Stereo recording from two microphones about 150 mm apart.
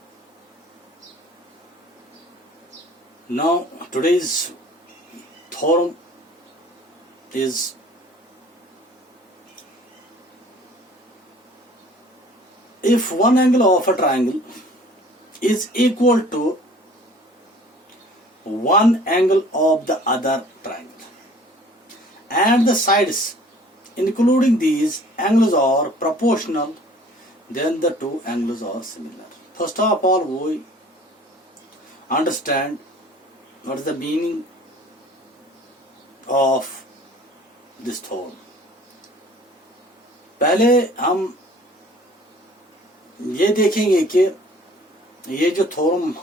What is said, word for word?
Now today's Dharma is if one angle of a triangle is equal to one angle of the other triangle and the sides including these angles are proportional, then the two angles are similar. First of all, we understand what is the meaning of this theorem. पहले हम ये देखेंगे कि ये जो theorem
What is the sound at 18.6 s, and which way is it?
Speech, 70° left (ahead or behind).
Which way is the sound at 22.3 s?
65° left (ahead or behind).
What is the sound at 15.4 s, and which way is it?
Speech, 65° left (ahead or behind).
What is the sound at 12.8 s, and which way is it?
Speech, 65° left (ahead or behind).